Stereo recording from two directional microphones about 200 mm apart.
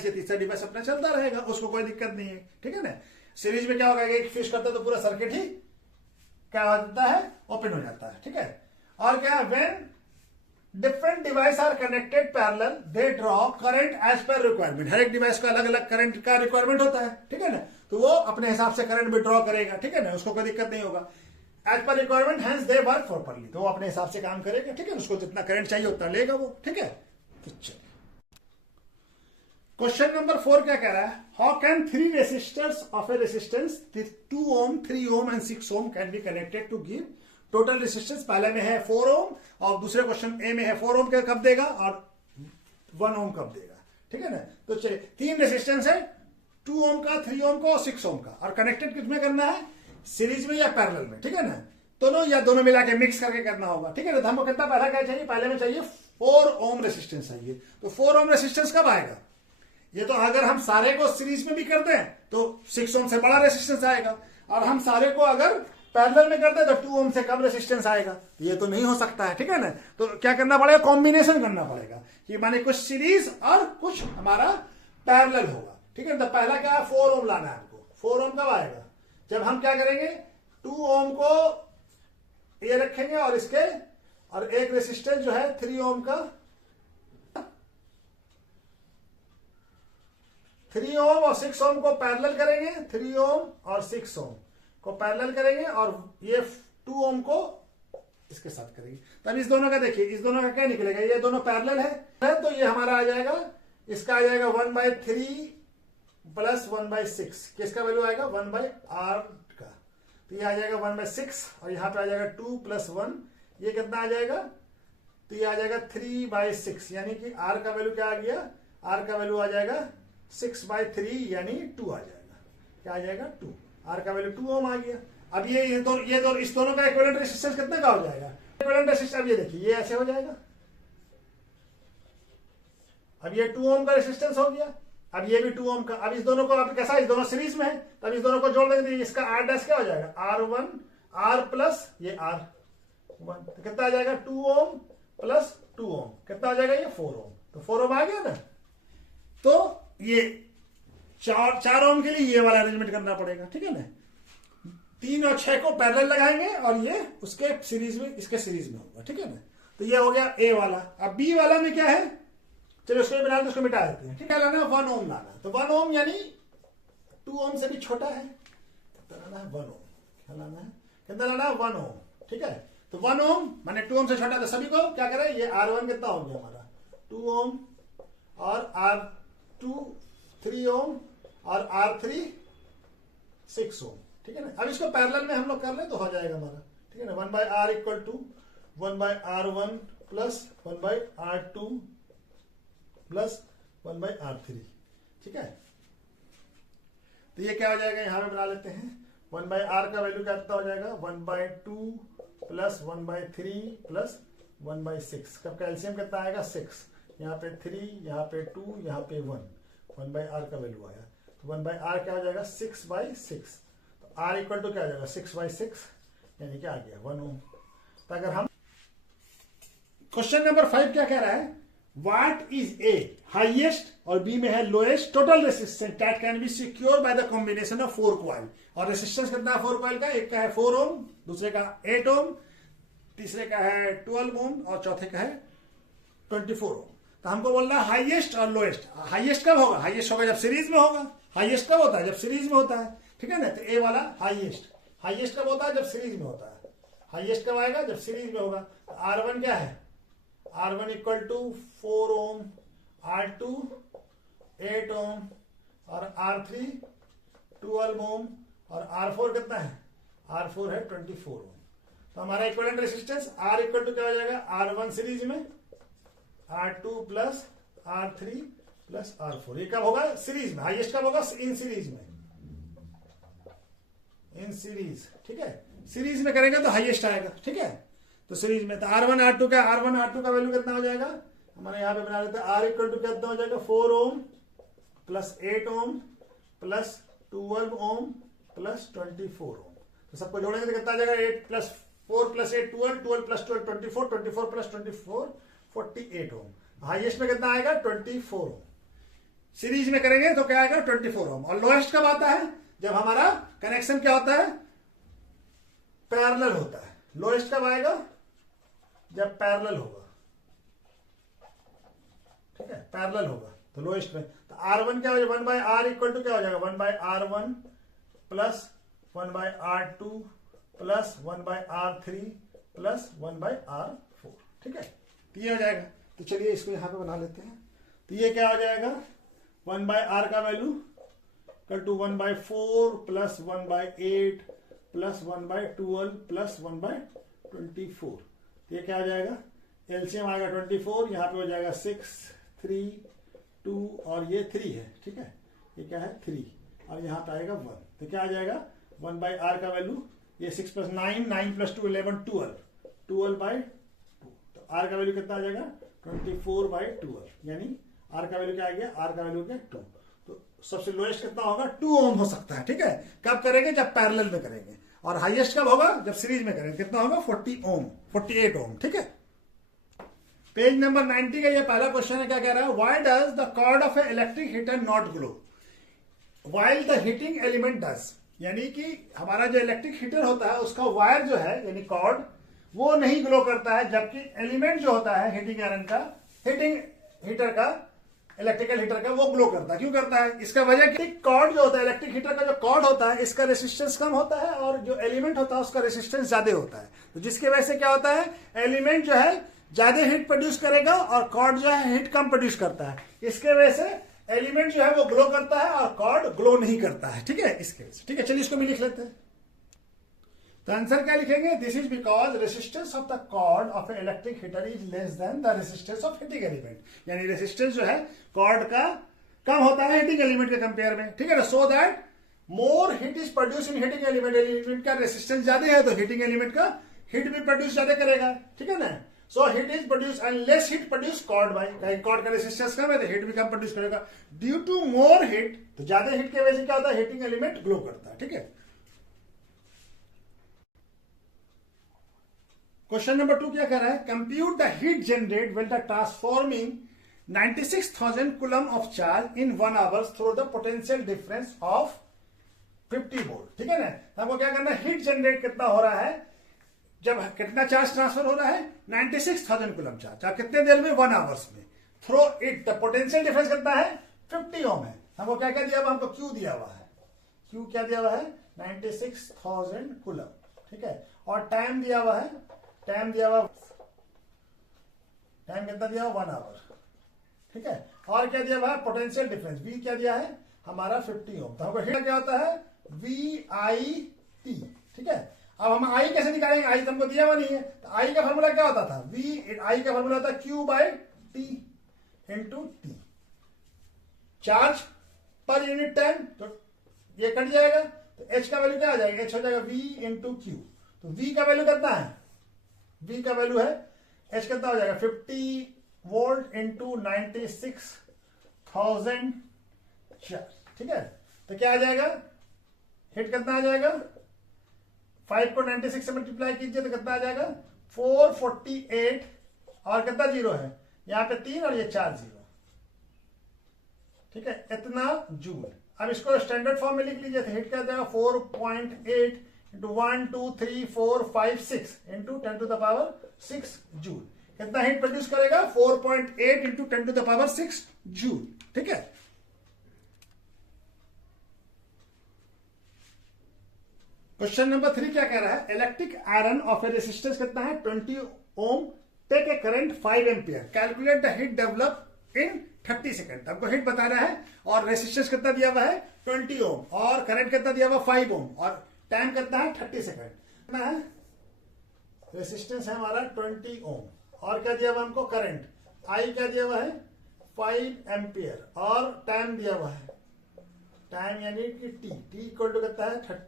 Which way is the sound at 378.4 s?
50° right (ahead or behind).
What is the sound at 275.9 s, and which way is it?
Speech, 55° right (ahead or behind).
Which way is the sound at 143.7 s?
Centre (ahead or behind).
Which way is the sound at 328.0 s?
40° left (ahead or behind).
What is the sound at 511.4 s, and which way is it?
Speech, 35° right (ahead or behind).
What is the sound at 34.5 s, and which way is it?
Speech, 60° right (ahead or behind).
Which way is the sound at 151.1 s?
40° right (ahead or behind).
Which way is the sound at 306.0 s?
15° right (ahead or behind).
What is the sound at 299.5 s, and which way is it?
Speech, 55° right (ahead or behind).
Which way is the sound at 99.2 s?
55° right (ahead or behind).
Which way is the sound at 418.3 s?
45° right (ahead or behind).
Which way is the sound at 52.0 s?
45° right (ahead or behind).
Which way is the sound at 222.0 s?
55° right (ahead or behind).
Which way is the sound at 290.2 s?
15° right (ahead or behind).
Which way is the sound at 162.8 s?
10° right (ahead or behind).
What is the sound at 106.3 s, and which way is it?
Speech, 15° right (ahead or behind).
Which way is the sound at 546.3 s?
35° right (ahead or behind).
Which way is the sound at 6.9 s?
25° right (ahead or behind).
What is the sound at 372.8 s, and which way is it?
Speech, 50° right (ahead or behind).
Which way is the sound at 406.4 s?
40° right (ahead or behind).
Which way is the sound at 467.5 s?
20° right (ahead or behind).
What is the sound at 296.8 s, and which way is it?
A man's voice, 15° right (ahead or behind).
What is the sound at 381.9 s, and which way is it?
Speech, 15° right (ahead or behind).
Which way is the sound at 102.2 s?
5° right (ahead or behind).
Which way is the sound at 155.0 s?
40° right (ahead or behind).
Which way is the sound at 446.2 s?
45° right (ahead or behind).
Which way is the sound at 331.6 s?
40° left (ahead or behind).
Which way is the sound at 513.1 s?
5° right (ahead or behind).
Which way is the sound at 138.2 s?
Centre (ahead or behind).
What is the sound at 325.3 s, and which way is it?
Speech, 50° right (ahead or behind).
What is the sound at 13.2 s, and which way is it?
A man's voice, 25° right (ahead or behind).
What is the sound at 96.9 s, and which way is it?
Speech, 30° right (ahead or behind).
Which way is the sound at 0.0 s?
55° right (ahead or behind).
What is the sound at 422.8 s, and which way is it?
Speech, 15° right (ahead or behind).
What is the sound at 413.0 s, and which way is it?
Speech, 20° right (ahead or behind).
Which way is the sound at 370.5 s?
55° right (ahead or behind).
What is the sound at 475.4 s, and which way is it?
A man's voice, 15° right (ahead or behind).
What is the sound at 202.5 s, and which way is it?
A man's voice, 10° right (ahead or behind).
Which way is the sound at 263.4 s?
25° right (ahead or behind).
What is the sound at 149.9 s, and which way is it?
Speech, 55° right (ahead or behind).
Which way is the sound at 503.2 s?
20° right (ahead or behind).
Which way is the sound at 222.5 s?
40° right (ahead or behind).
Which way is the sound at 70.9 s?
25° right (ahead or behind).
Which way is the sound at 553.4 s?
55° right (ahead or behind).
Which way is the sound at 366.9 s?
65° left (ahead or behind).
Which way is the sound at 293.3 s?
25° right (ahead or behind).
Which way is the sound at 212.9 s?
10° right (ahead or behind).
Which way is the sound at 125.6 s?
45° right (ahead or behind).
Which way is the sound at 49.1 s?
40° right (ahead or behind).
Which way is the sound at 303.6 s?
60° right (ahead or behind).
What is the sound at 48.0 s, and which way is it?
Speech, 55° right (ahead or behind).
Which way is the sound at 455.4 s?
10° right (ahead or behind).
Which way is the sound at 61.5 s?
45° right (ahead or behind).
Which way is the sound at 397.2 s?
10° left (ahead or behind).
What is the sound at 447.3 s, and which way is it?
Speech, 60° right (ahead or behind).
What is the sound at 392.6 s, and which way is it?
Speech, 20° left (ahead or behind).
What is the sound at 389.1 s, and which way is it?
Speech, 45° right (ahead or behind).